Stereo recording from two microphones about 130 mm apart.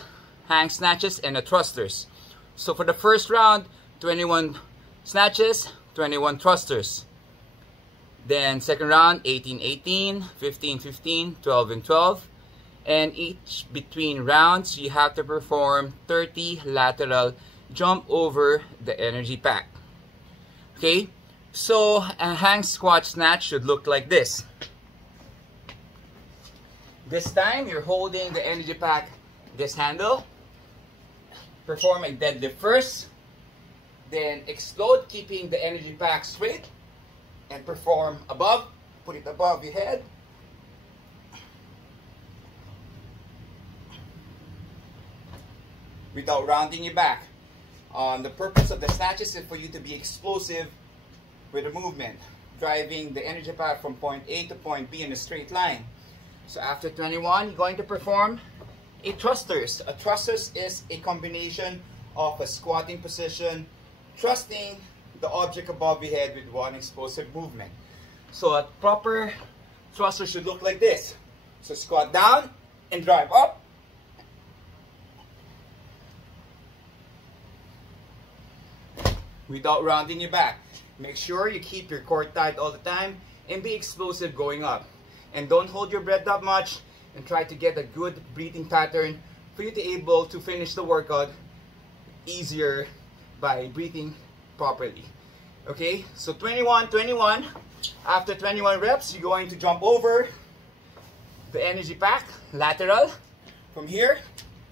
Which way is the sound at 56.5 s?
45° right (ahead or behind).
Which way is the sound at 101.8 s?
30° right (ahead or behind).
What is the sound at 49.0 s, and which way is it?
Speech, 45° right (ahead or behind).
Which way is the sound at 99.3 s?
40° right (ahead or behind).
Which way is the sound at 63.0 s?
35° right (ahead or behind).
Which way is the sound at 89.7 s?
30° right (ahead or behind).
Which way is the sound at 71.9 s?
30° right (ahead or behind).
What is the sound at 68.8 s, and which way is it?
Speech, 5° right (ahead or behind).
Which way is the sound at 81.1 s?
35° right (ahead or behind).